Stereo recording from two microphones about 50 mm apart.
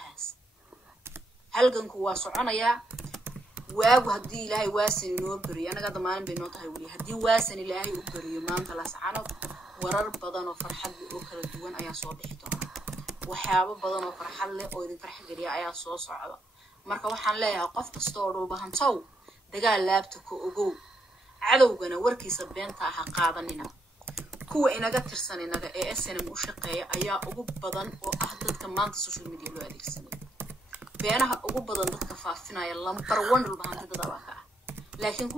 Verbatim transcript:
has halganku waa soconaya waagu hadii ilaahay waasan inoo bariyo anaga dhammaan bay noo tahay wali hadii waasan ilaahay u bariyo maanta la saxano warar badan oo farxad oo kala duwan ayaa soo bixi doona waxyaabo badan oo farxad leh oo idin farxad geliya ayaa soo socda marka waxaan leeyahay qof kasta oo dhulbahantow dagaal laabta ku ogow cadowgana warkiisa beenta ah qaadanina kuwa inaga tirsan inaga ee S N M u shaqeeya ayaa ugu badan oo ah dadka maanta social media loo adeegsanayo beenaha ugu badan dadka faafinaya lambar one dhulbahanta dadaba ka laakiin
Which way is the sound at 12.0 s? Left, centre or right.
Right.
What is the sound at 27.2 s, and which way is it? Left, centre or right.
Speech, right.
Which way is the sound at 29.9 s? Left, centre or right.
Right.